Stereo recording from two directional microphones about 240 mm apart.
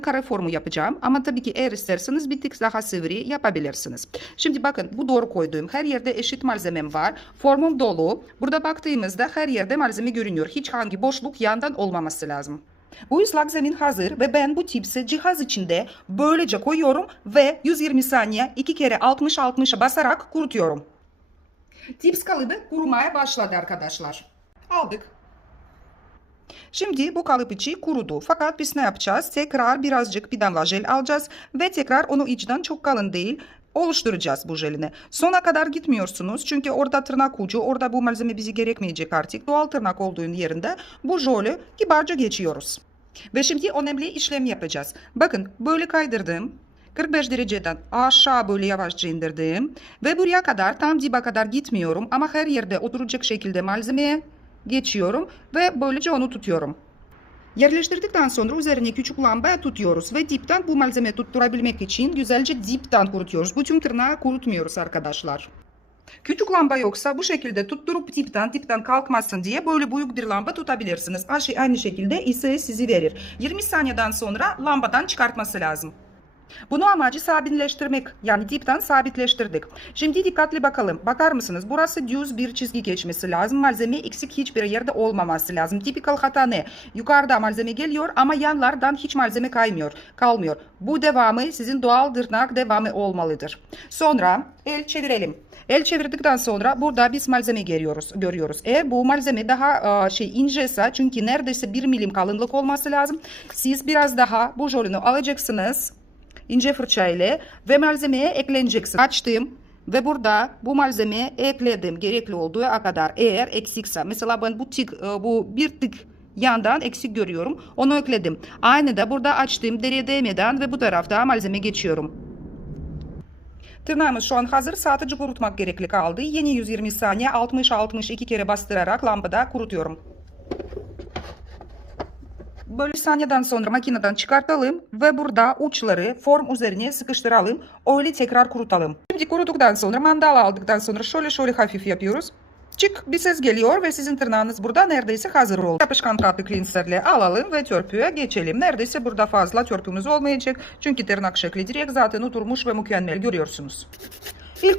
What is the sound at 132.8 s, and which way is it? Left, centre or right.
A woman's voice, centre.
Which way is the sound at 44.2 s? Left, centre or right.
Centre.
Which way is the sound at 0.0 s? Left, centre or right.
Centre.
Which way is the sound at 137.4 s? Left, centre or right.
Left.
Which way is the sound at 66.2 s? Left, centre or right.
Centre.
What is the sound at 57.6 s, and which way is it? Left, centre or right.
Speech, left.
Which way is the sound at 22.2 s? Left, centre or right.
Left.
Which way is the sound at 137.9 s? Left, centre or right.
Centre.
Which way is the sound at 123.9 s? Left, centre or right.
Centre.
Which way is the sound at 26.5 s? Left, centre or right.
Centre.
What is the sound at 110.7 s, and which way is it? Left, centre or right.
Speech, centre.